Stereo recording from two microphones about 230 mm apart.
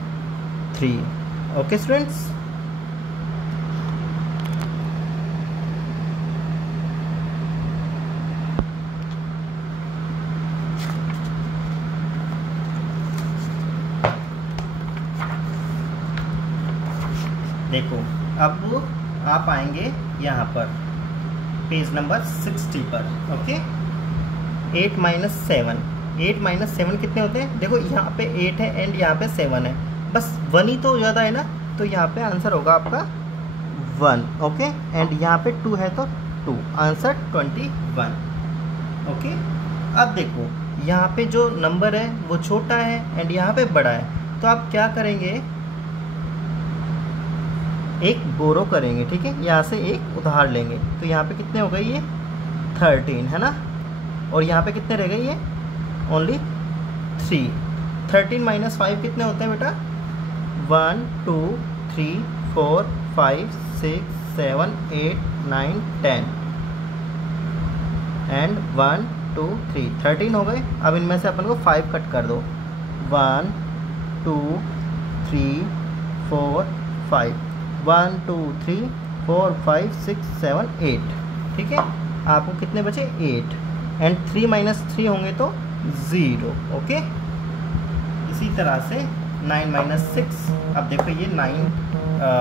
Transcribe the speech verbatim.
three. Okay students. देखो अब आप आएंगे यहाँ पर पेज नंबर सिक्सटी पर। Okay, eight minus seven, eight minus seven कितने होते हैं? देखो यहाँ पे एट है एंड यहाँ पे सेवन है, बस वन ही तो ज़्यादा है ना, तो यहाँ पे आंसर होगा आपका वन। ओके, एंड यहाँ पे टू है तो to, answer twenty one. Okay, अब देखो यहाँ पे जो नंबर है वो छोटा है एंड यहाँ पे बड़ा है, तो आप क्या करेंगे, एक बोरो करेंगे। ठीक है, यहाँ से एक उधार लेंगे, तो यहाँ पे कितने हो गए, ये थर्टीन है ना, और यहाँ पे कितने रह गए, ये only three. Thirteen minus five कितने होते हैं बेटा, one two three four five six seven eight nine ten and one two three, thirteen हो गए। अब इनमें से अपन को फाइव कट कर दो, one two three four five, one two three four five six seven eight. ठीक है, आपको कितने बचे, eight, and three minus three होंगे तो ज़ीरो। ओके, इसी तरह से नाइन माइनस सिक्स, अब देखो ये नाइन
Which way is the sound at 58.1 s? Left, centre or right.
Left.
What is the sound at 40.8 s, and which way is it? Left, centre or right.
A woman's voice, left.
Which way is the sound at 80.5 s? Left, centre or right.
Left.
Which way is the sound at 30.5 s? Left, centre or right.
Left.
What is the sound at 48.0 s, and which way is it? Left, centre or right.
Speech, left.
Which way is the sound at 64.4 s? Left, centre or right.
Left.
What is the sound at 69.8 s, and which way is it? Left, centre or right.
Speech, left.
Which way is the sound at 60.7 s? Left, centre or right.
Left.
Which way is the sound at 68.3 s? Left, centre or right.
Left.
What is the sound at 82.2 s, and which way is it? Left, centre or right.
Speech, left.